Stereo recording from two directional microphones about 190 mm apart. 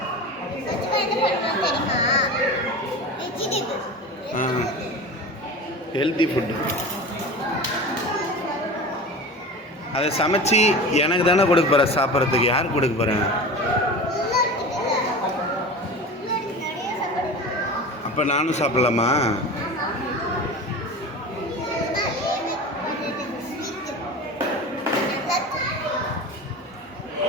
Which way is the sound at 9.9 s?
30° left (ahead or behind).